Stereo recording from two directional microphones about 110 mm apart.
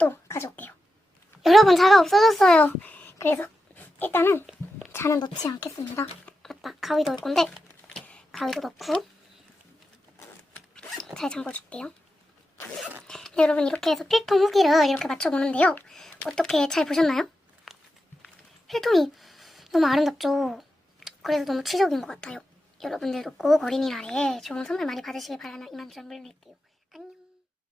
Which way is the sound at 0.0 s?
25° left (ahead or behind).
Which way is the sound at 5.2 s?
35° left (ahead or behind).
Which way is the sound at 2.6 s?
15° left (ahead or behind).